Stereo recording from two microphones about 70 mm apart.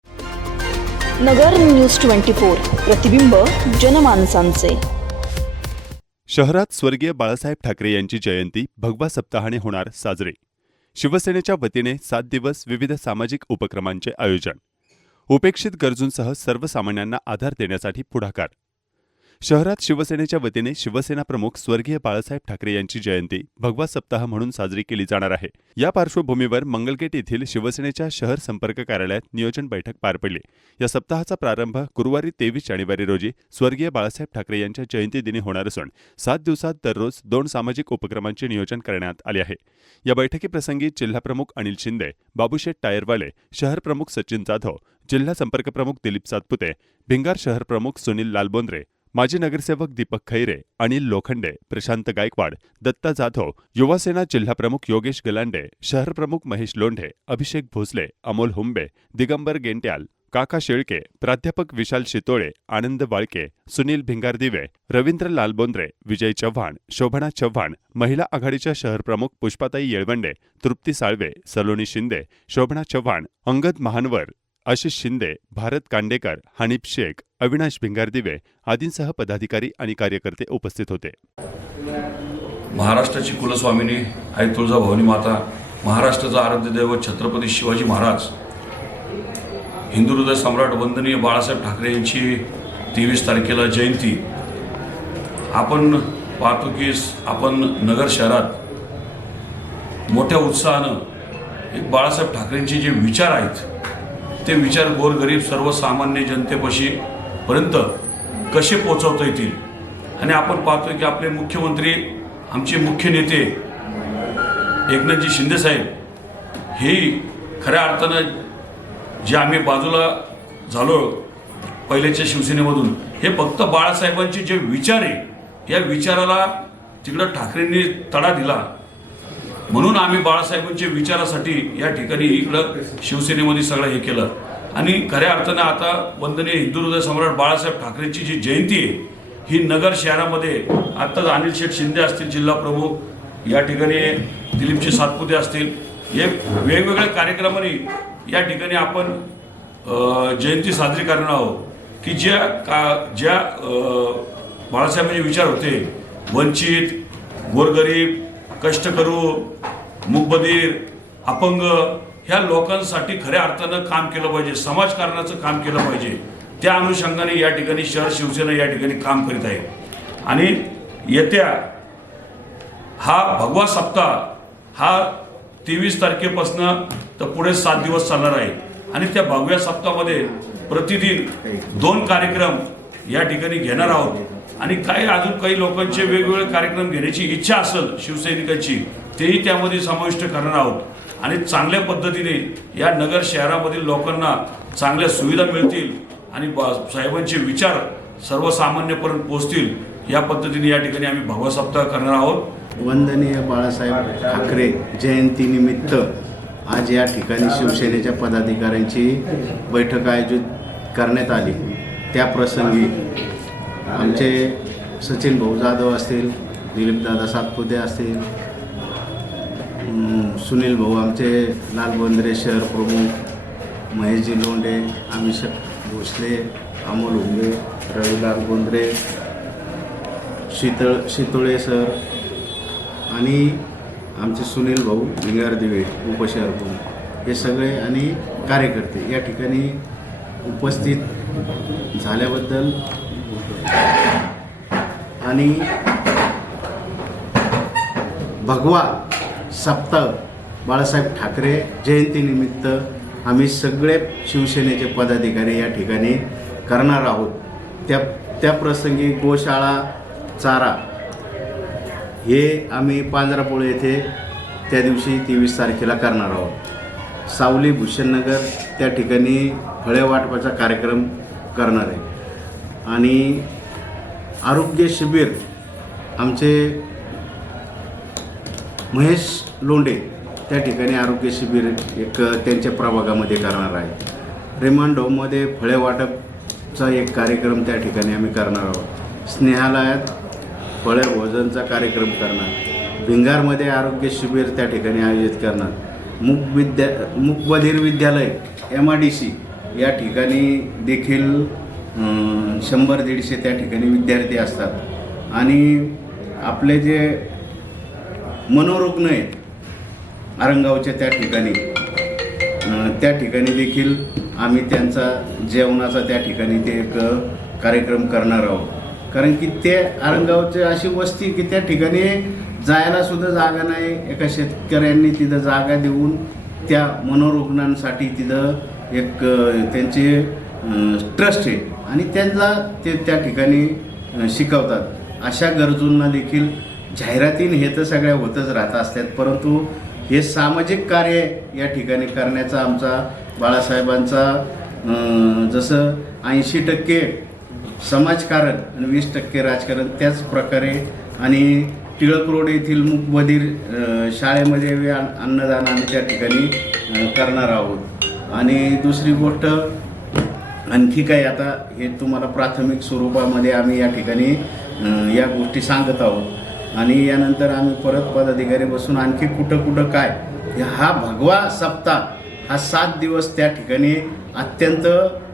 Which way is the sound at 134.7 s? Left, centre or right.
Centre.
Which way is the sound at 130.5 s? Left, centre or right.
Right.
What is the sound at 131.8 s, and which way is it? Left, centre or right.
A man's voice, centre.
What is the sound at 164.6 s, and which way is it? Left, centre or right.
A man's voice, centre.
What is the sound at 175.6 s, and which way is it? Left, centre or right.
A man's voice, centre.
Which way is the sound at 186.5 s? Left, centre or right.
Centre.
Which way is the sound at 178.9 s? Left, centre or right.
Centre.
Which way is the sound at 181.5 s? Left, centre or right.
Left.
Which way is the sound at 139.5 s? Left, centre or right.
Centre.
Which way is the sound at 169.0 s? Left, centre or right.
Centre.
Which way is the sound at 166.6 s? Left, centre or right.
Centre.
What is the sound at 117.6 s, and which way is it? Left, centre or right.
A man's voice, centre.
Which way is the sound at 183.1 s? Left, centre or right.
Centre.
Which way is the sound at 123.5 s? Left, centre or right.
Centre.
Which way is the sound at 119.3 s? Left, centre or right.
Centre.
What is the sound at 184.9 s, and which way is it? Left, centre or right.
A man's voice, centre.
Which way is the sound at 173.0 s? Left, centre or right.
Centre.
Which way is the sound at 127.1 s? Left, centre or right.
Centre.